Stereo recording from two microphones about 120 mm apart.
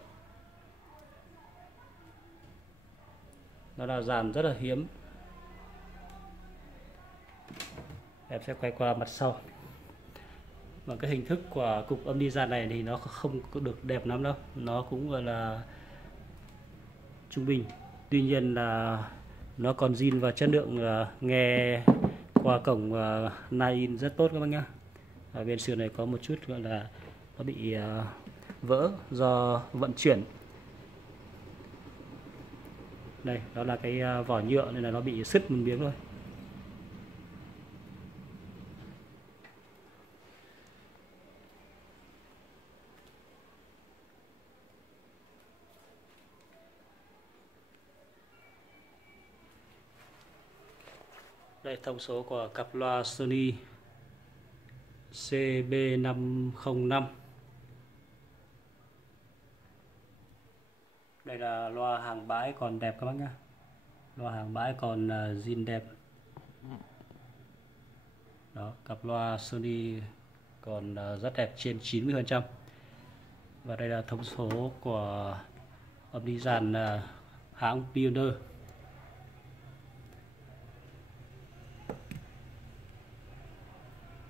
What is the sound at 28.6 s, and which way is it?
Speech, 30° right (ahead or behind).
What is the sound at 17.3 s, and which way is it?
Speech, 20° right (ahead or behind).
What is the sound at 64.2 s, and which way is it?
Speech, 15° left (ahead or behind).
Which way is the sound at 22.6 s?
20° right (ahead or behind).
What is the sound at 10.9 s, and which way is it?
A man's voice, centre (ahead or behind).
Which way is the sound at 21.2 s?
10° right (ahead or behind).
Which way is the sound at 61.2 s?
20° left (ahead or behind).